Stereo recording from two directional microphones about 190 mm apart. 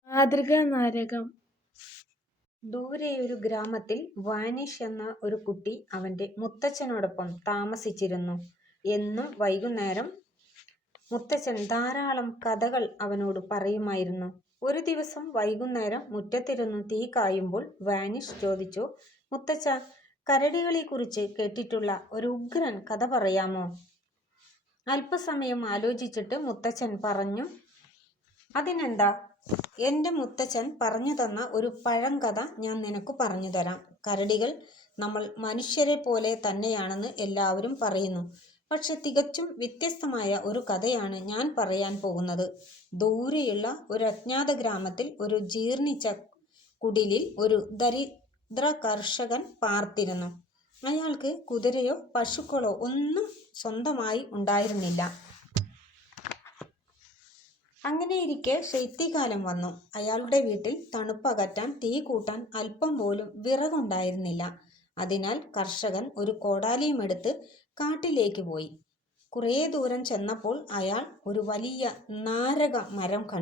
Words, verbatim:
മാതൃകാ നാടകം. ദൂരെയൊരു ഗ്രാമത്തിൽ വാനിഷ് എന്ന ഒരു കുട്ടി അവൻ്റെ മുത്തച്ഛനോടൊപ്പം താമസിച്ചിരുന്നു. എന്നും വൈകുന്നേരം മുത്തച്ഛൻ ധാരാളം കഥകൾ അവനോട് പറയുമായിരുന്നു. ഒരു ദിവസം വൈകുന്നേരം മുറ്റത്തിരുന്നു തീ കായുമ്പോൾ വാനിഷ് ചോദിച്ചു, മുത്തച്ഛ, കരടികളെക്കുറിച്ച് കേട്ടിട്ടുള്ള ഒരു ഉഗ്രൻ കഥ പറയാമോ? അല്പസമയം ആലോചിച്ചിട്ട് മുത്തച്ഛൻ പറഞ്ഞു, അതിനെന്താ, എൻ്റെ മുത്തച്ഛൻ പറഞ്ഞു തന്ന ഒരു പഴങ്കഥ ഞാൻ നിനക്ക് പറഞ്ഞു തരാം. കരടികൾ നമ്മൾ മനുഷ്യരെ പോലെ തന്നെയാണെന്ന് എല്ലാവരും പറയുന്നു. പക്ഷെ തികച്ചും വ്യത്യസ്തമായ ഒരു കഥയാണ് ഞാൻ പറയാൻ പോകുന്നത്. ദൂരെയുള്ള ഒരു അജ്ഞാത ഗ്രാമത്തിൽ ഒരു ജീർണിച്ച കുടിലിൽ ഒരു ദരിദ്ര കർഷകൻ പാർത്തിരുന്നു. അയാൾക്ക് കുതിരയോ പശുക്കളോ ഒന്നും സ്വന്തമായി ഉണ്ടായിരുന്നില്ല. അങ്ങനെയിരിക്കെ ശൈത്യകാലം വന്നു. അയാളുടെ വീട്ടിൽ തണുപ്പകറ്റാൻ തീ കൂട്ടാൻ അല്പം പോലും വിറകുണ്ടായിരുന്നില്ല. അതിനാൽ കർഷകൻ ഒരു കോടാലിയും എടുത്ത് കാട്ടിലേക്ക് പോയി. കുറേ ദൂരം ചെന്നപ്പോൾ അയാൾ ഒരു വലിയ നാരക മരം കണ്ടു.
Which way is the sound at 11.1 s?
15° left (ahead or behind).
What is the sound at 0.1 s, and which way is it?
Speech, 15° left (ahead or behind).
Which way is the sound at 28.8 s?
10° left (ahead or behind).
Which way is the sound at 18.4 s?
20° left (ahead or behind).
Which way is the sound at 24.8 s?
20° left (ahead or behind).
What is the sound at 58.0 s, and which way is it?
Speech, 15° left (ahead or behind).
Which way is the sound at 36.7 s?
25° left (ahead or behind).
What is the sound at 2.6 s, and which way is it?
Speech, 15° left (ahead or behind).